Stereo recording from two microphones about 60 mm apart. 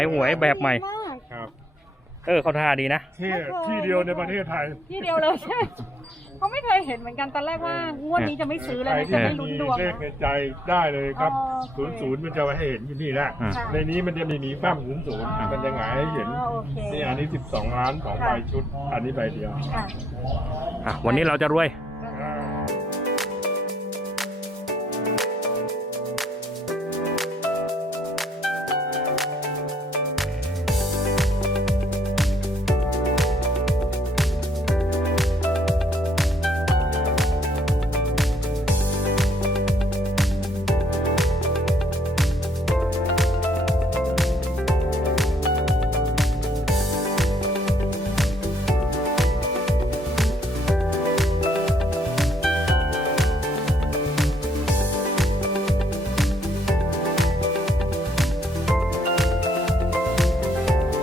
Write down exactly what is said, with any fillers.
ไอ้หวยแบบใหม่ครับเออเขาท่าดีนะที่ที่เดียวในประเทศไทยที่เดียวเลยใช่เขาไม่เคยเห็นเหมือนกันตอนแรกว่างวดนี้จะไม่ซื้อเลยจะไม่ลุ้นดวงเลขในใจได้เลยครับศูนย์ศูนย์มันจะให้เห็นอยู่นี่แหละในนี้มันจะมีมีปั้มศูนย์ศูนย์มันจะหงายให้เห็นนี่อันนี้สิบสองล้านสองใบชุดอันนี้ใบเดียววันนี้เราจะรวย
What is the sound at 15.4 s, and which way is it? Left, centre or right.
Speech, right.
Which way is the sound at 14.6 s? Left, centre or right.
Right.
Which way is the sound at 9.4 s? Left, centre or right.
Right.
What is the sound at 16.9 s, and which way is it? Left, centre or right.
Speech, right.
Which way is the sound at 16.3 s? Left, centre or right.
Centre.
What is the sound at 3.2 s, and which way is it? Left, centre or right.
Speech, right.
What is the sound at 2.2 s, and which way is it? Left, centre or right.
Speech, centre.